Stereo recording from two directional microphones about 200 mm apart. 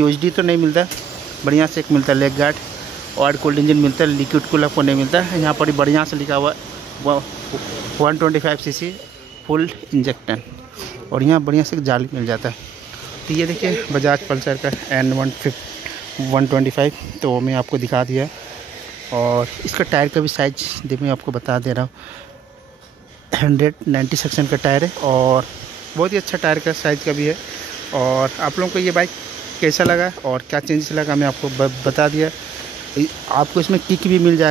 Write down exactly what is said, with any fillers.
USD तो नहीं मिलता, बढ़िया से एक मिलता है leg guard, oil cooled engine मिलता है, लिक्विड कूल आपको नहीं मिलता है। यहाँ पर बढ़िया से लिखा हुआ वन ट्वेंटी फाइव सी सी फुल इंजेक्टर, और यहाँ बढ़िया से जाली मिल जाता है। तो ये देखिए बजाज पल्सर का N one fifty one twenty five, तो मैं आपको दिखा दिया। और इसका टायर का भी साइज देख मैं आपको बता दे रहा हूँ। हंड्रेड नाइन्टी सेक्शन का टायर है और बहुत ही अच्छा टायर का साइज़ का भी है। और आप लोगों को ये बाइक कैसा लगा और क्या चेंजेस लगा मैं आपको बता दिया। आपको इसमें किक भी मिल जाए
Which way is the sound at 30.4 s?
Centre (ahead or behind).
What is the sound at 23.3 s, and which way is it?
Speech, 15° right (ahead or behind).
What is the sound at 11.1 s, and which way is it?
Speech, 20° right (ahead or behind).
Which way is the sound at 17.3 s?
15° right (ahead or behind).